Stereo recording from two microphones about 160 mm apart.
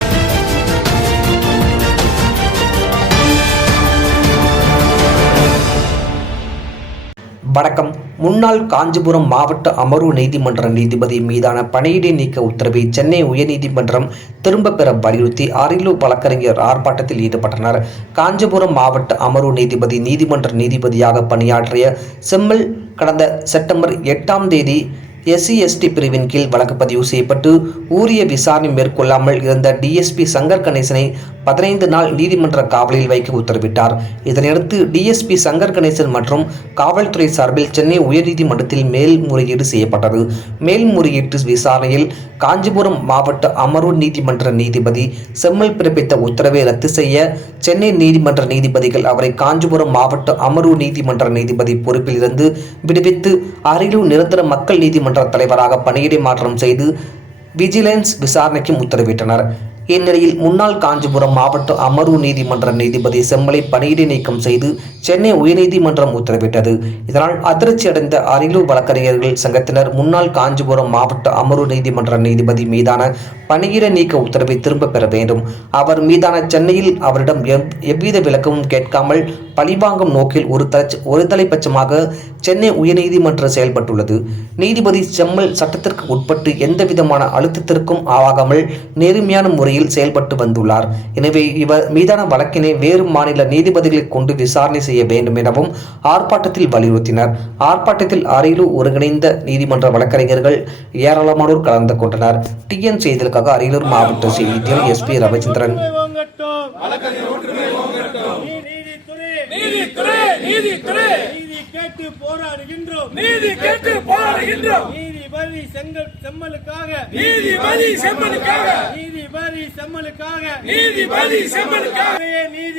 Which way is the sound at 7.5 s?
5° right (ahead or behind).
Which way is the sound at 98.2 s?
5° right (ahead or behind).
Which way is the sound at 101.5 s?
5° right (ahead or behind).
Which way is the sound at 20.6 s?
Centre (ahead or behind).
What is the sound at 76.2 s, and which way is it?
A man's voice, 5° right (ahead or behind).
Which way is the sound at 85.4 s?
5° right (ahead or behind).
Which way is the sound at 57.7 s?
5° right (ahead or behind).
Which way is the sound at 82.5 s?
5° right (ahead or behind).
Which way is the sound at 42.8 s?
Centre (ahead or behind).